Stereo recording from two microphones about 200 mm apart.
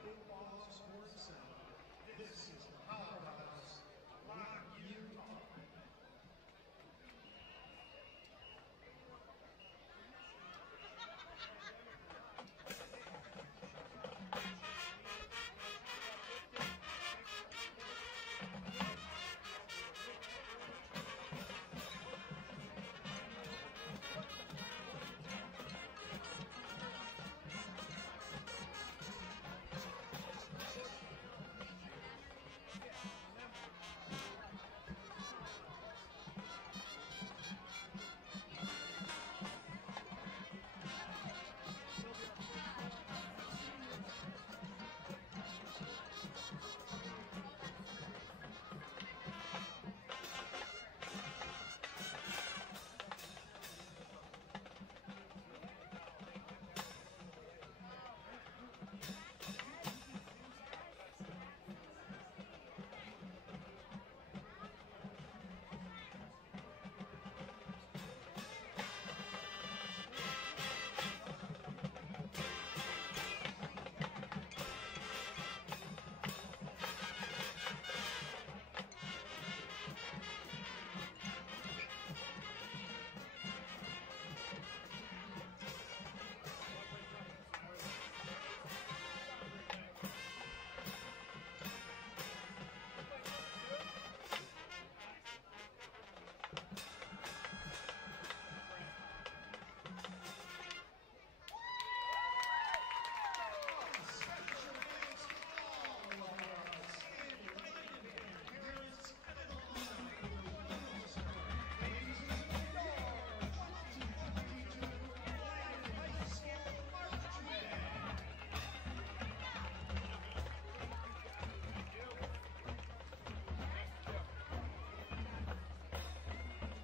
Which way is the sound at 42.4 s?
25° right (ahead or behind).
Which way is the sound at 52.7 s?
Centre (ahead or behind).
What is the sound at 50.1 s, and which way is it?
Music, 5° right (ahead or behind).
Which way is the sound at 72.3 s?
5° right (ahead or behind).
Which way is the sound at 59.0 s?
5° left (ahead or behind).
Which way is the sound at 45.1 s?
25° right (ahead or behind).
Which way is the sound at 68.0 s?
Centre (ahead or behind).